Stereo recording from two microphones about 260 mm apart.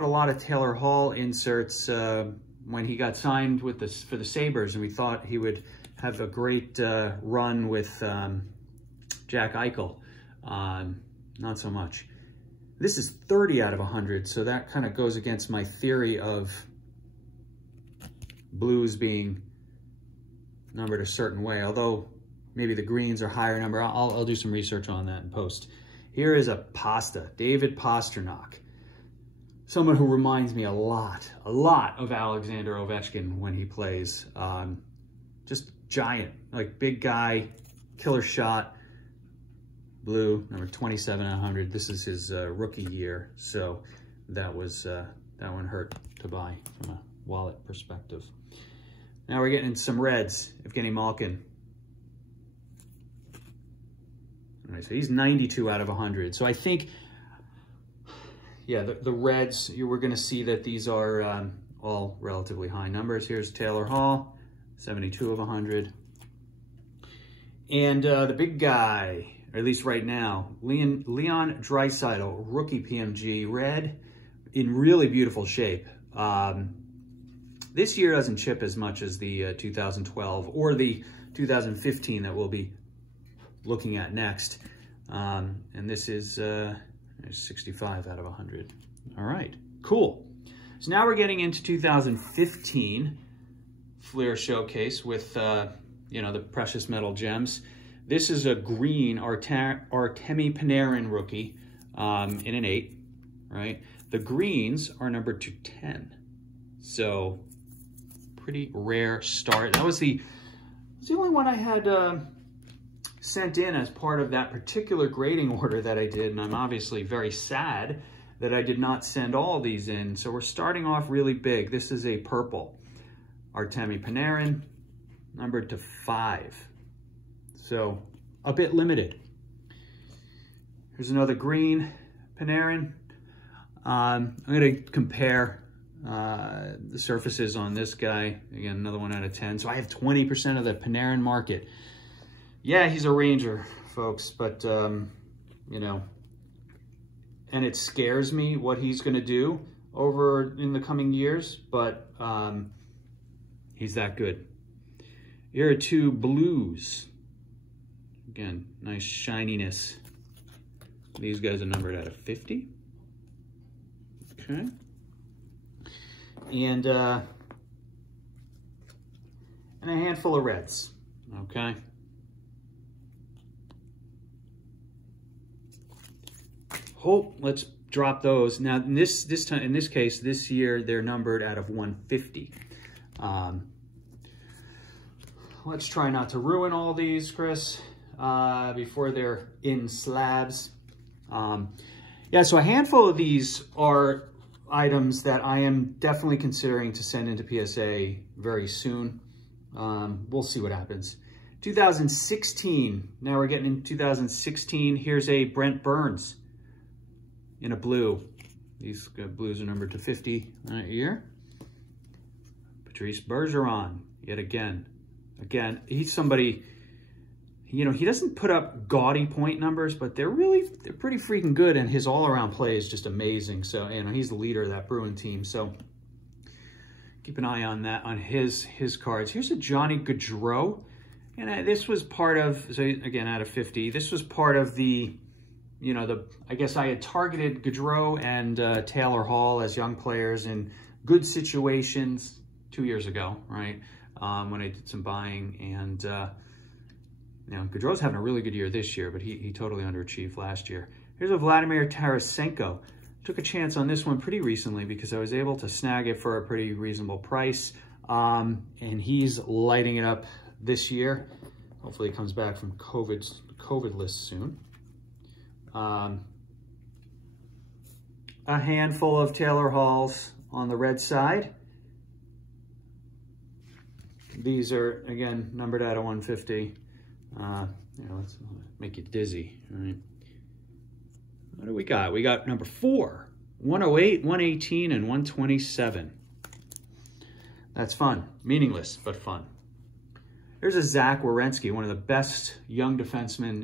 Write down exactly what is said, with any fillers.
a lot of Taylor Hall inserts uh, when he got signed with this for the Sabres, and we thought he would have a great uh, run with um, Jack Eichel. Um, not so much. This is thirty out of one hundred, so that kind of goes against my theory of blues being numbered a certain way, although maybe the greens are higher number. I'll, I'll do some research on that in post. Here is a Pasta, David Pastrnak. Someone who reminds me a lot, a lot of Alexander Ovechkin when he plays. Um, just giant, like big guy, killer shot. Blue, number twenty-seven out of one hundred. This is his uh, rookie year, so that was uh, that one hurt to buy from a wallet perspective. Now we're getting some reds. Evgeny Malkin. All right, so he's ninety-two out of one hundred. So I think, yeah, the, the reds, you were going to see that these are um, all relatively high numbers. Here's Taylor Hall, seventy-two of one hundred. And uh, the big guy, or at least right now, Leon, Leon Draisaitl, rookie P M G, red, in really beautiful shape. Um, this year doesn't chip as much as the uh, two thousand twelve or the two thousand fifteen that we'll be looking at next. Um, and this is uh, sixty-five out of one hundred. All right, cool. So now we're getting into two thousand fifteen Fleer Showcase with, uh, you know, the precious metal gems. This is a green Artem Artemi Panarin rookie um, in an eight, right? The greens are numbered to ten. So pretty rare start. That was the, was the only one I had uh, sent in as part of that particular grading order that I did. And I'm obviously very sad that I did not send all these in. So we're starting off really big. This is a purple Artemi Panarin, numbered to five. So a bit limited. Here's another green Panarin. Um, I'm going to compare uh, the surfaces on this guy. Again, another one out of ten. So I have twenty percent of the Panarin market. Yeah, he's a Ranger, folks, but, um, you know, and it scares me what he's going to do over in the coming years, but um, he's that good. Here are two blues. Again, nice shininess. These guys are numbered out of fifty. Okay. And, uh, and a handful of reds. Okay. Oh, let's drop those. Now, in this, this time, in this case, this year, they're numbered out of one fifty. Um, let's try not to ruin all these, Chris, uh, before they're in slabs. Um, yeah, so a handful of these are items that I am definitely considering to send into P S A very soon. Um, we'll see what happens. two thousand sixteen, now we're getting into two thousand sixteen. Here's a Brent Burns in a blue. These blues are numbered to fifty that year. Patrice Bergeron, yet again. Again, he's somebody, you know, he doesn't put up gaudy point numbers, but they're really, they're pretty freaking good, and his all-around play is just amazing. So, you know, he's the leader of that Bruin team. So keep an eye on that, on his his cards. Here's a Johnny Gaudreau, and uh, this was part of, so again, out of fifty, this was part of the, you know, the, I guess I had targeted Gaudreau and uh, Taylor Hall as young players in good situations two years ago, right? Um, when I did some buying, and uh, you know, Gaudreau's having a really good year this year, but he, he totally underachieved last year. Here's a Vladimir Tarasenko. Took a chance on this one pretty recently because I was able to snag it for a pretty reasonable price. Um, and he's lighting it up this year. Hopefully he comes back from COVID, COVID list soon. Um, a handful of Taylor Halls on the red side. These are, again, numbered out of one fifty. Uh, you know, let's make you dizzy, all right? What do we got? We got number four, one oh eight, one eighteen, and one twenty-seven. That's fun. Meaningless, but fun. There's a Zach Werenski, one of the best young defensemen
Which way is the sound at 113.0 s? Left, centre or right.
Centre.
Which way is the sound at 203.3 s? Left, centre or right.
Centre.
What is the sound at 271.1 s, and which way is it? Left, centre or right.
Speech, centre.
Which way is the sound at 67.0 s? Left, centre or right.
Left.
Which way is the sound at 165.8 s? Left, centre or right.
Centre.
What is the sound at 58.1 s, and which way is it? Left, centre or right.
Speech, centre.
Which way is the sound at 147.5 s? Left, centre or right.
Centre.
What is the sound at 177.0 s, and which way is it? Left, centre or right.
Speech, centre.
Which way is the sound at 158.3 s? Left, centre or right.
Centre.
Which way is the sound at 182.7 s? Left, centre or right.
Centre.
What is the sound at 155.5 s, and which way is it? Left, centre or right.
Speech, centre.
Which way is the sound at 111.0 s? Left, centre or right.
Left.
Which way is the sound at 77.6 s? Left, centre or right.
Centre.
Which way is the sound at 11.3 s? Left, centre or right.
Centre.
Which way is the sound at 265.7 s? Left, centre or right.
Centre.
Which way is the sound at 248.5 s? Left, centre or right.
Centre.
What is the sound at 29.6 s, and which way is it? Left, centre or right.
Speech, centre.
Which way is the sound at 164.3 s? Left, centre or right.
Centre.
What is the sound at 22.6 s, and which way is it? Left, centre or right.
Speech, centre.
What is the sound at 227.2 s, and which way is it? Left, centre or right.
Speech, centre.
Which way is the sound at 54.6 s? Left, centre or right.
Centre.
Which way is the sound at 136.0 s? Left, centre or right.
Centre.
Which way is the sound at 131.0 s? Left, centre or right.
Centre.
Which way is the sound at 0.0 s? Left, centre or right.
Centre.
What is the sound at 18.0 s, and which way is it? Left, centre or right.
Speech, centre.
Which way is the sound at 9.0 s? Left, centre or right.
Centre.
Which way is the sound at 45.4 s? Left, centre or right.
Centre.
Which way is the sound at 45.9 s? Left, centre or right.
Centre.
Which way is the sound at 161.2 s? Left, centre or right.
Centre.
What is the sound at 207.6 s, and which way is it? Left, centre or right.
Speech, centre.